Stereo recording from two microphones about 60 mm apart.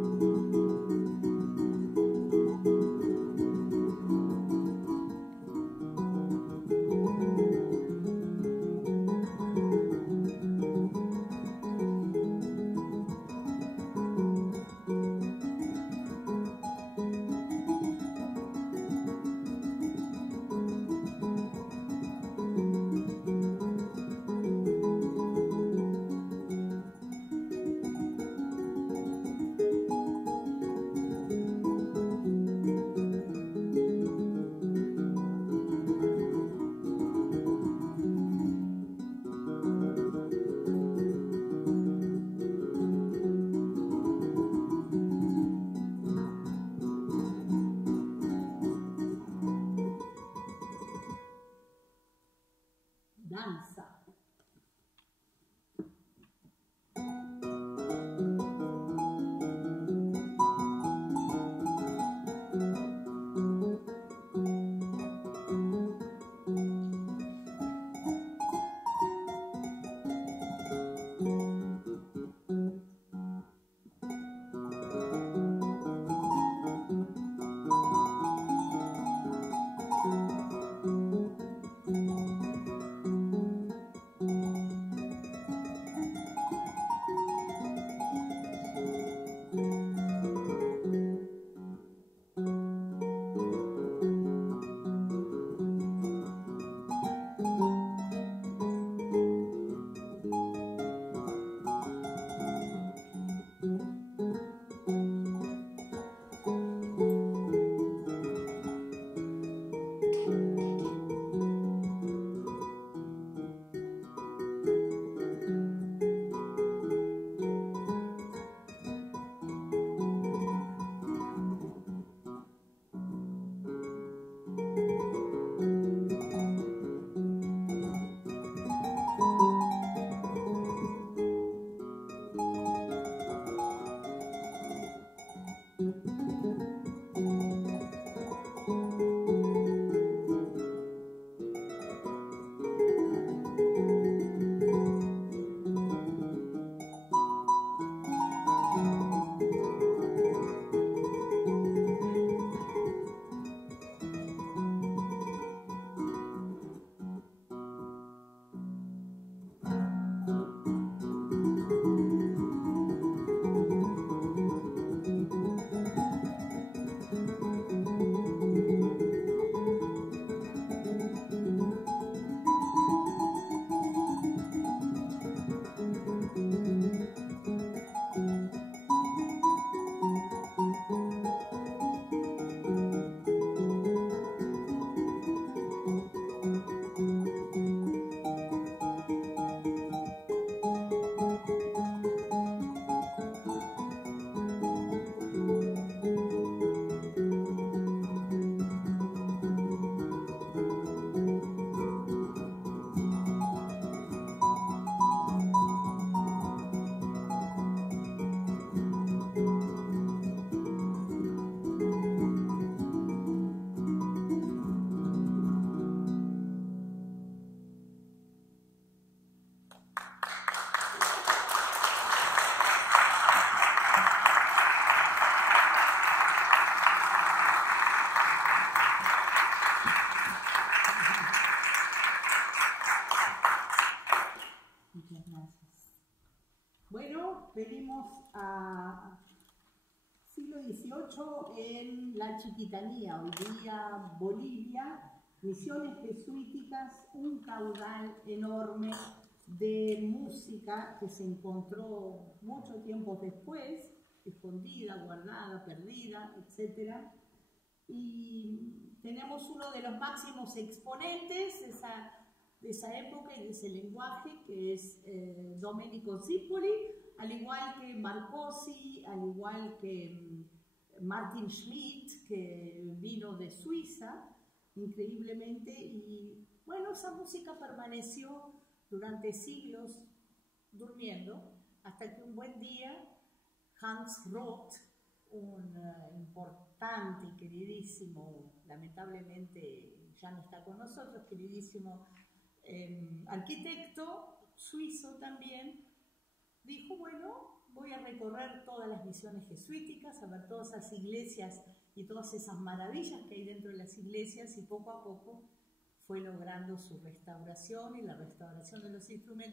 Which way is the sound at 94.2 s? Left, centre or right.
Centre.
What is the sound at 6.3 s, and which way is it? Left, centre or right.
Music, centre.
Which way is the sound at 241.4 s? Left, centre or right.
Right.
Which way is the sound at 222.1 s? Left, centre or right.
Right.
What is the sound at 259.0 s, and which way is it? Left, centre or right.
A woman's voice, right.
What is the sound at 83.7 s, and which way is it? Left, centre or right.
Music, right.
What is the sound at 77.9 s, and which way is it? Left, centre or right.
Harp, centre.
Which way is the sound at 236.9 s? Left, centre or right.
Right.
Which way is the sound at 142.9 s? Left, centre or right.
Centre.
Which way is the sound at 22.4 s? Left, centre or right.
Centre.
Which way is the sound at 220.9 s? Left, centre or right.
Right.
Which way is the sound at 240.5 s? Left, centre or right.
Right.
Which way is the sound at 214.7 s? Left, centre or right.
Right.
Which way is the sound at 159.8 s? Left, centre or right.
Right.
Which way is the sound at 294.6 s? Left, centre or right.
Right.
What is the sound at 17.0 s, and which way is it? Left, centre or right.
Harp, centre.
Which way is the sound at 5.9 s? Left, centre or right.
Centre.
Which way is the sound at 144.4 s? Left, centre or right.
Centre.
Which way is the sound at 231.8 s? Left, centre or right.
Right.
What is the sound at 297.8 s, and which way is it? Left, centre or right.
A woman's voice, right.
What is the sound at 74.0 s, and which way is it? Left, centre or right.
Music, right.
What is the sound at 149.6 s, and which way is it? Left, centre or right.
Harp, centre.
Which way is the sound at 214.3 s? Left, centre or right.
Centre.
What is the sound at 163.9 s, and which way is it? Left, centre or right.
Music, right.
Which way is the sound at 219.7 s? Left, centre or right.
Right.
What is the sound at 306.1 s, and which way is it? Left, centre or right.
A woman's voice, right.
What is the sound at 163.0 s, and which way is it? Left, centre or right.
Music, centre.